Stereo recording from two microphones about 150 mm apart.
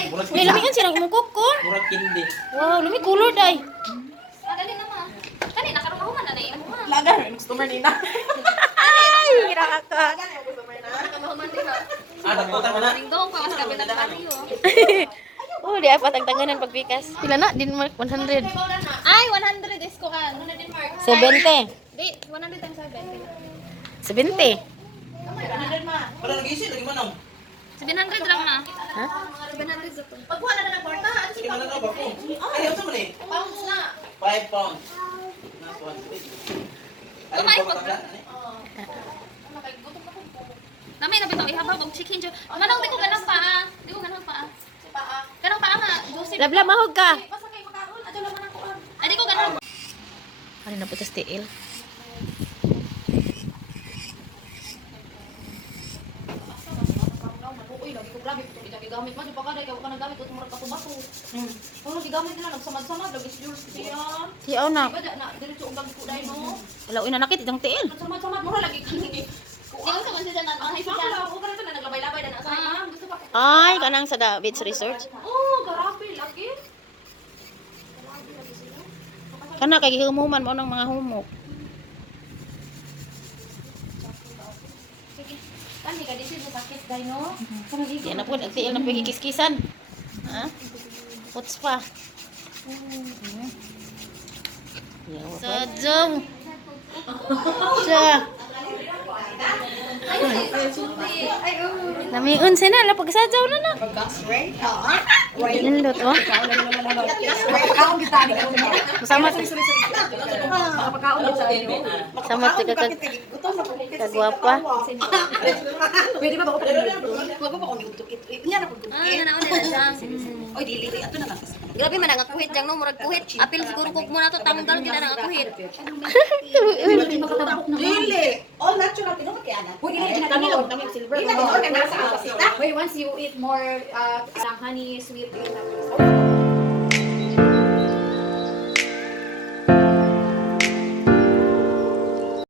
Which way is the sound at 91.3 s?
Centre (ahead or behind).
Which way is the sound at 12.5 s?
Centre (ahead or behind).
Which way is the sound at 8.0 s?
10° left (ahead or behind).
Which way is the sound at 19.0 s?
20° left (ahead or behind).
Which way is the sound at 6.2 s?
35° left (ahead or behind).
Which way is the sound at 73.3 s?
45° left (ahead or behind).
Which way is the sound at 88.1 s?
Centre (ahead or behind).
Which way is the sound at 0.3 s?
Centre (ahead or behind).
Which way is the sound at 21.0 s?
10° left (ahead or behind).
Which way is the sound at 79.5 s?
50° left (ahead or behind).